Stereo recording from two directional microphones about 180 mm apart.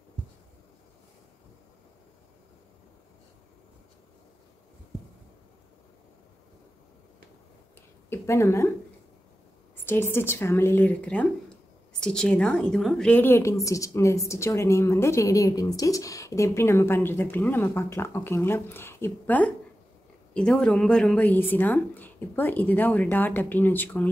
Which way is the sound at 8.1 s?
15° left (ahead or behind).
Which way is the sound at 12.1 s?
5° left (ahead or behind).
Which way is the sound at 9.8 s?
15° left (ahead or behind).